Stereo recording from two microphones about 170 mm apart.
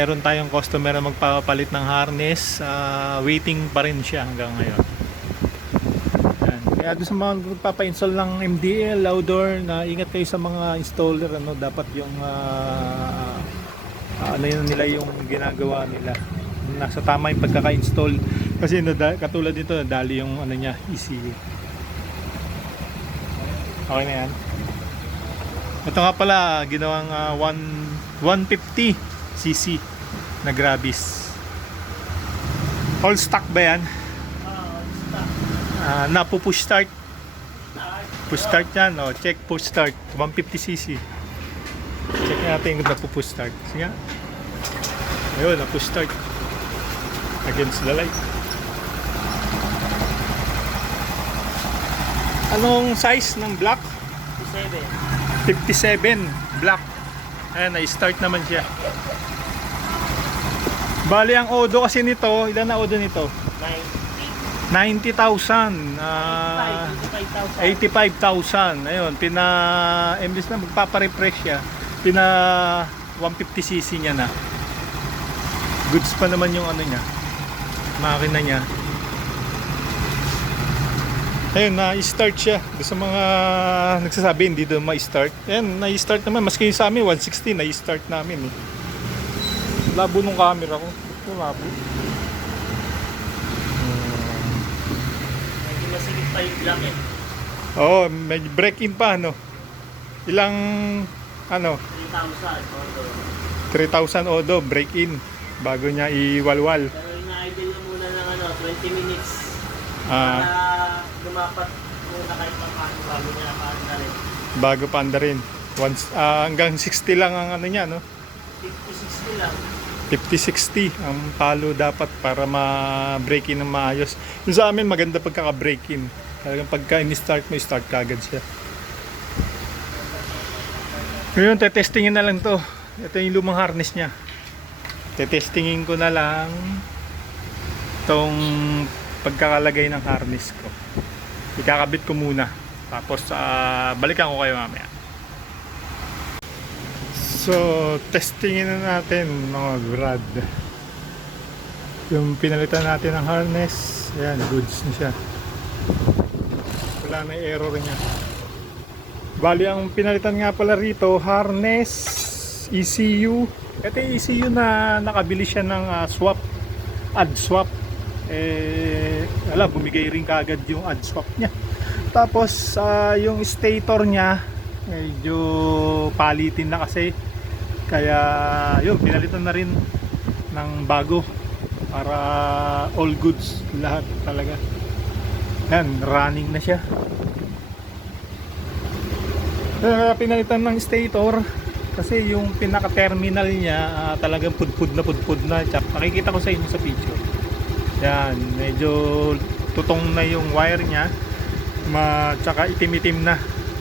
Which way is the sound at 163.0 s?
80° left.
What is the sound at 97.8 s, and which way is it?
Speech, 5° left (ahead or behind).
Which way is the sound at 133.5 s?
5° left (ahead or behind).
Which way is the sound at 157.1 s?
5° right (ahead or behind).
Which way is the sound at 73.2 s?
10° left (ahead or behind).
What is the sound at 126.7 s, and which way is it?
Speech, 20° right (ahead or behind).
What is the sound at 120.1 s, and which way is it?
Speech, centre (ahead or behind).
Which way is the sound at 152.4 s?
5° right (ahead or behind).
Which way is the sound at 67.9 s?
10° left (ahead or behind).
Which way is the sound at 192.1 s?
15° left (ahead or behind).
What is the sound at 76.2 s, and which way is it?
Speech, 20° left (ahead or behind).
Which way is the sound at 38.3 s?
10° left (ahead or behind).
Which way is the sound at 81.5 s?
5° left (ahead or behind).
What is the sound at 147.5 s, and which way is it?
Speech, centre (ahead or behind).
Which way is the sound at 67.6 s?
15° left (ahead or behind).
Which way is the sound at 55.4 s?
10° left (ahead or behind).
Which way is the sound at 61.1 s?
10° left (ahead or behind).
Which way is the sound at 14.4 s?
15° left (ahead or behind).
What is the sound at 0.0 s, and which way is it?
Speech, 5° right (ahead or behind).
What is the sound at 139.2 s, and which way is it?
Speech, 15° left (ahead or behind).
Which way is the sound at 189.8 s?
Centre (ahead or behind).